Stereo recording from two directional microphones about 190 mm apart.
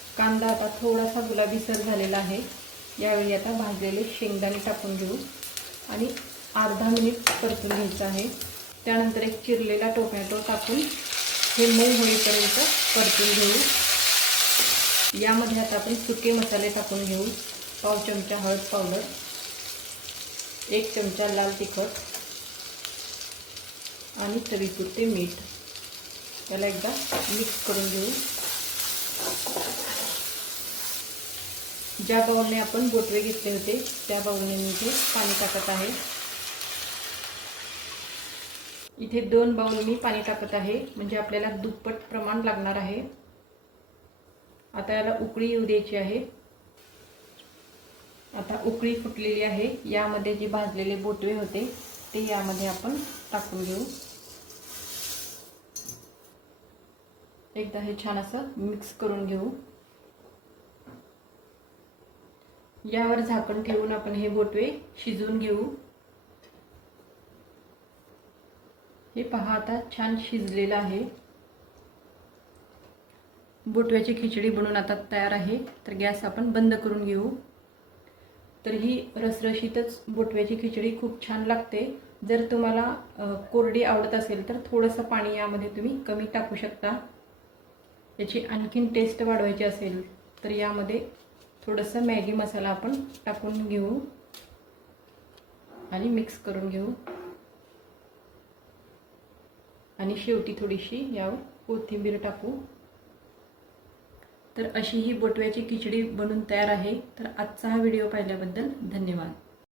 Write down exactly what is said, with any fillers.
कांदा आता थोडासा गुलाबीसर झालेला आहे. यावेळी आता भाजलेले शेंगदाणे टाकून घेऊ आणि अर्धा मिनिट परतून घ्यायचं आहे. त्यानंतर एक चिरलेला टोमॅटो टाकून हे मऊ होईपर्यंत परतून घेऊ. यामध्ये आता आपण सुके मसाले टाकून घेऊ. पाव चमचा हळद पावडर, एक चमचा लाल तिखट आणि चवीपुरते मीठ. त्याला एकदा मिक्स करून घेऊ. ज्या बाउलने आपण गोटवे घेतले होते त्या बाउलने मी इथे पाणी टाकत आहे. इथे दोन बाउल मी पाणी टाकत आहे, म्हणजे आपल्याला दुप्पट प्रमाण लागणार आहे. आता याला उकळी येऊ द्यायची आहे. आता उकळी फुटलेली आहे. यामध्ये जे भाजलेले बोटवे होते ते यामध्ये आपण टाकून घेऊ. एकदा हे छान असं मिक्स करून घेऊ. यावर झाकण ठेवून आपण हे बोटवे शिजवून घेऊ. हे पहा आता छान शिजलेलं आहे. बोटव्याची खिचडी बनवून आता तयार आहे. तर गॅस आपण बंद करून घेऊ. तर ही रसरशीतच बोटव्याची खिचडी खूप छान लागते. जर तुम्हाला कोरडी आवडत असेल तर थोडंसं पाणी यामध्ये तुम्ही कमी टाकू शकता. याची आणखीन टेस्ट वाढवायची असेल तर यामध्ये थोडंसं मॅगी मसाला आपण टाकून घेऊ आणि मिक्स करून घेऊ. आणि शेवटी थोडीशी यावर कोथिंबीर टाकू. तर अशी ही बोटव्याची खिचडी बनून तयार आहे. तर आजचा हा व्हिडिओ पाहिल्याबद्दल धन्यवाद.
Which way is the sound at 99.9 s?
45° right (ahead or behind).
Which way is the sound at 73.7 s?
65° right (ahead or behind).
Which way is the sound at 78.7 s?
45° right (ahead or behind).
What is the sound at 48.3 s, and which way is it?
A woman's voice, 50° right (ahead or behind).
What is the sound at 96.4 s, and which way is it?
Speech, 50° right (ahead or behind).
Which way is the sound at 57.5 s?
40° right (ahead or behind).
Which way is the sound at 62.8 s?
50° right (ahead or behind).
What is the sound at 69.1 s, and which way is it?
A woman's voice, 50° right (ahead or behind).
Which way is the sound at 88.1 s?
65° right (ahead or behind).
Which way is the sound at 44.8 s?
50° right (ahead or behind).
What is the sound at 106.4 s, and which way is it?
A woman's voice, 65° right (ahead or behind).